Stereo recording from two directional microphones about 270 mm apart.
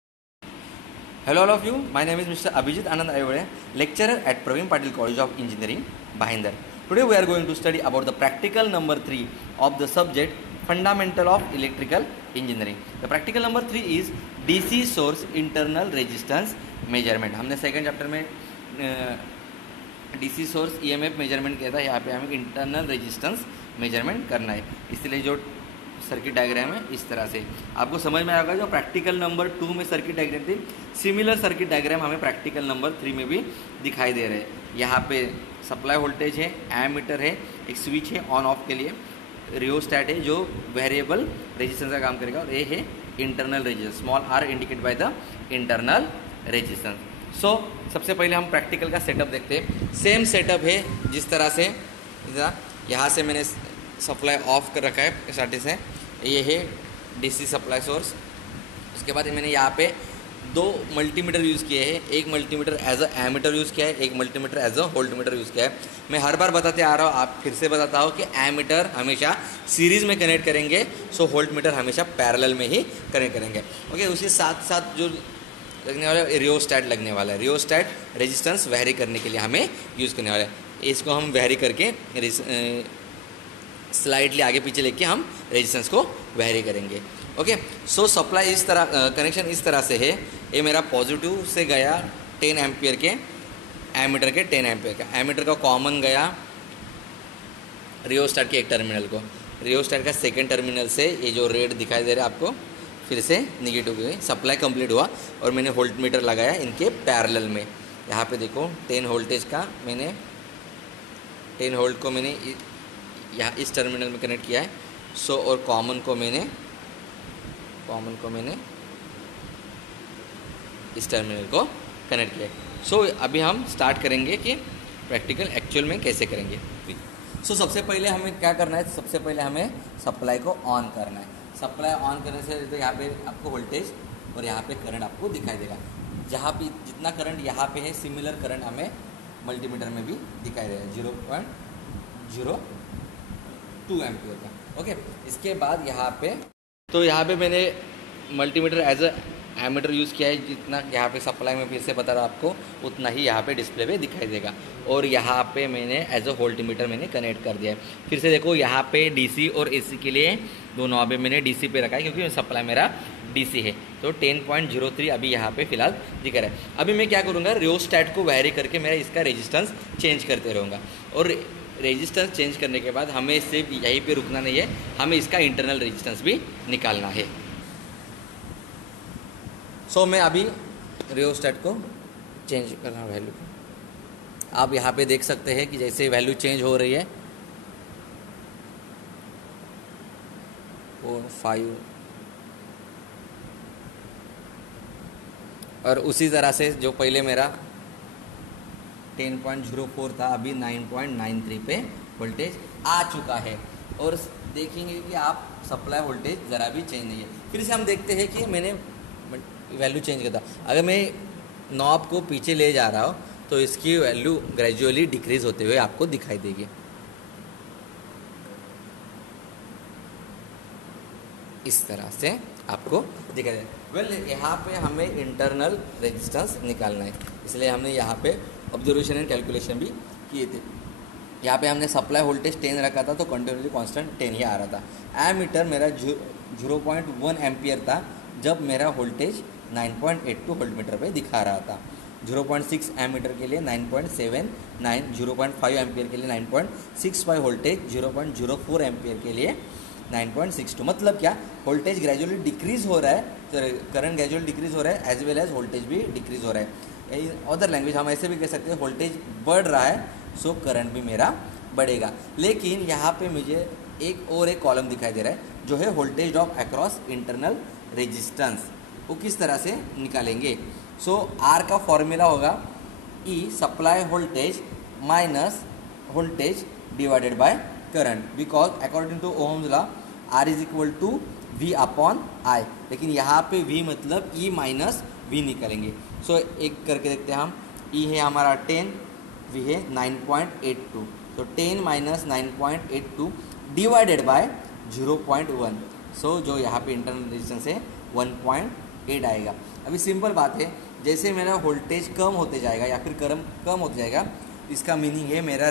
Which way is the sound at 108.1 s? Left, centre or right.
Centre.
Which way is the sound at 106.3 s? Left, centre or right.
Left.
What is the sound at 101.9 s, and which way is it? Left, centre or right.
A man's voice, centre.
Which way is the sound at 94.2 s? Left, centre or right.
Left.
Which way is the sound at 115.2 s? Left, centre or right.
Centre.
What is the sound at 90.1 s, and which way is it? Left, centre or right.
A man's voice, left.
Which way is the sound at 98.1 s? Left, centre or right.
Left.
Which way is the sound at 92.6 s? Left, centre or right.
Left.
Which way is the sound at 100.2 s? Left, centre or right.
Left.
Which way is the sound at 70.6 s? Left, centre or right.
Left.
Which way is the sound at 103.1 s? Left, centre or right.
Left.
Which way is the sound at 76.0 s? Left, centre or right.
Left.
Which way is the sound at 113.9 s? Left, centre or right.
Left.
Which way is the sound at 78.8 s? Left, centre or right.
Left.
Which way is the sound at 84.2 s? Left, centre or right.
Left.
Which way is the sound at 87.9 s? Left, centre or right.
Left.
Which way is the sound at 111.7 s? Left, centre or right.
Centre.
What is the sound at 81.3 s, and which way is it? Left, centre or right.
Speech, left.